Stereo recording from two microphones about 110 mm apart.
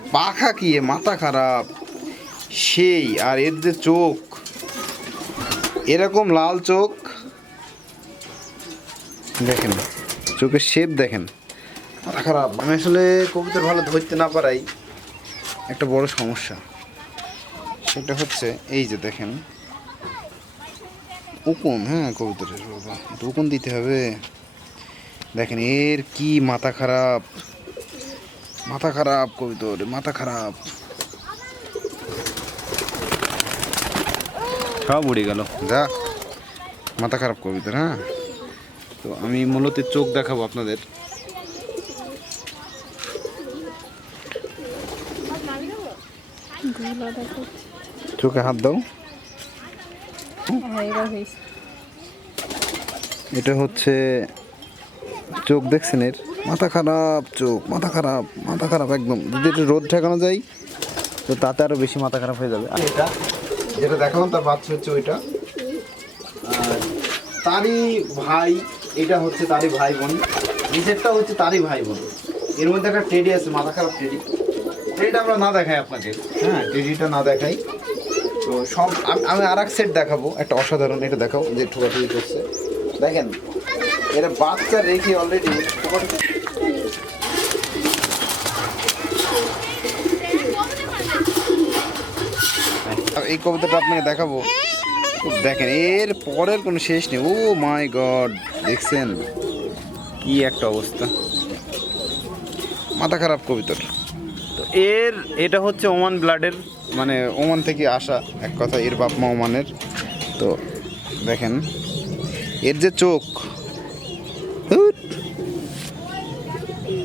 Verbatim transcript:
পাখা কি মাথা খারাপ সেই, আর এর যে চোখ এরকম লাল চোখ দেখেন, চোখের শেপ দেখেন, মাথা খারাপ। আমি আসলে কবুতর ভালো ধরতে না পারাই একটা বড় সমস্যা, সেটা হচ্ছে এই যে দেখেন উকুন। হ্যাঁ কবুতরের বাবা উকুন দিতে হবে। দেখেন এর কি মাথা খারাপ, মাথা খারাপ কবুতর, মাথা খারাপ, সব উড়ে গেল, যা মাথা খারাপ কবুতর। হ্যাঁ তো আমি মূলত চোখ দেখাবো আপনাদের। চোখে হাত দাও। এটা হচ্ছে চোখ, দেখছেন এর মাথা খারাপ চোখ, মাথা খারাপ, মাথা খারাপ একদম। যদি একটু রোদ ঠেকানো যায় তো তাতে আরো বেশি মাথা খারাপ হয়ে যাবে। আর এটা যেটা দেখালাম তার বাচ্চা হচ্ছে ওইটা, আর তারই ভাই, এটা হচ্ছে তারই ভাই বোন, নিচেরটা হচ্ছে তারই ভাই বোন। এর মধ্যে একটা টেডি আছে, মাথা খারাপ টেডি। টেডিটা আমরা না দেখাই আপনাকে, হ্যাঁ টেডিটা না দেখাই। তো সব আমি আর এক সেট দেখাবো, একটা অসাধারণ। এটা দেখাও যে ঠোকাঠুকি করছে, দেখেন এরা বাচ্চা রেখে অলরেডি এই কবিতাটা আপনাকে দেখাবো। দেখেন এর পরের কোনো শেষ নেই। ও মাই গড, দেখছেন কি একটা অবস্থা, মাথা খারাপ কবিতার। তো এর এটা হচ্ছে ওমান ব্লাডের, মানে ওমান থেকে আসা এক কথা, এর বাপ মা ওমানের। তো দেখেন এর যে চোখ,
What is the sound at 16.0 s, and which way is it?
Speech, centre (ahead or behind).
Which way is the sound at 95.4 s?
10° left (ahead or behind).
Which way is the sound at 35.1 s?
5° left (ahead or behind).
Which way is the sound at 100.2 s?
10° left (ahead or behind).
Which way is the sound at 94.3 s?
50° left (ahead or behind).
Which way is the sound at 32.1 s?
30° left (ahead or behind).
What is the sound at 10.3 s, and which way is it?
Speech, 15° left (ahead or behind).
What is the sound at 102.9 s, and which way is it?
Speech, 5° left (ahead or behind).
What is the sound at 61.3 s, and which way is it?
Speech, 15° left (ahead or behind).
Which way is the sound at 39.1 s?
10° left (ahead or behind).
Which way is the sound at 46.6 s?
30° left (ahead or behind).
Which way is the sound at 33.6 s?
20° left (ahead or behind).